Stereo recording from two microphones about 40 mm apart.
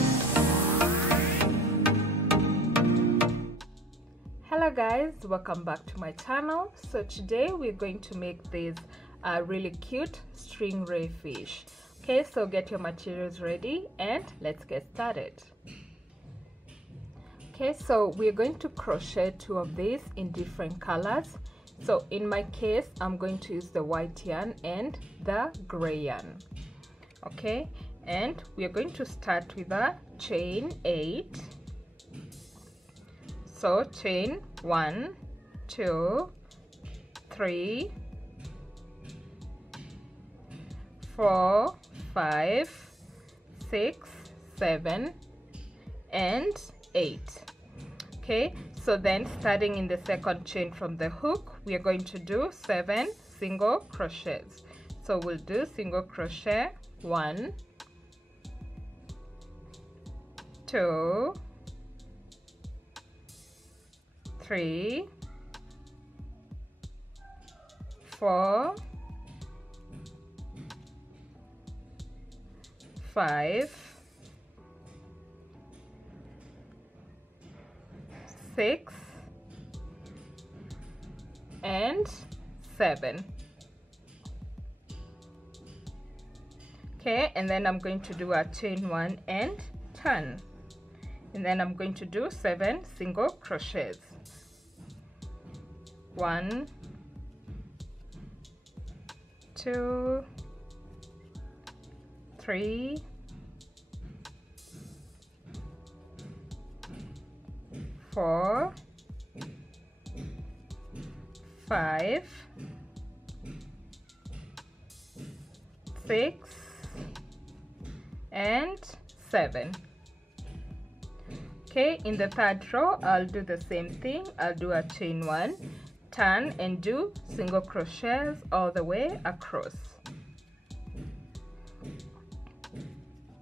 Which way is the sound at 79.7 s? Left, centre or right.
Centre.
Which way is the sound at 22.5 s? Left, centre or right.
Centre.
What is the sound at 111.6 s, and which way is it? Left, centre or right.
Speech, centre.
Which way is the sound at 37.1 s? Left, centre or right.
Centre.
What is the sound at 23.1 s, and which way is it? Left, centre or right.
A woman's voice, centre.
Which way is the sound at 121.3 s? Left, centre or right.
Centre.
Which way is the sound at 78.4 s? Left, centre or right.
Centre.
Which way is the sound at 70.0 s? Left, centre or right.
Centre.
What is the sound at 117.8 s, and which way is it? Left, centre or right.
Music, right.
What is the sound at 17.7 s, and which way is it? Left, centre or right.
Speech, centre.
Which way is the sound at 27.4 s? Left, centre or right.
Centre.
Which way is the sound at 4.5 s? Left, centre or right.
Centre.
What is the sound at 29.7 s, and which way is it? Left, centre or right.
A woman's voice, centre.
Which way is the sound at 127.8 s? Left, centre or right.
Centre.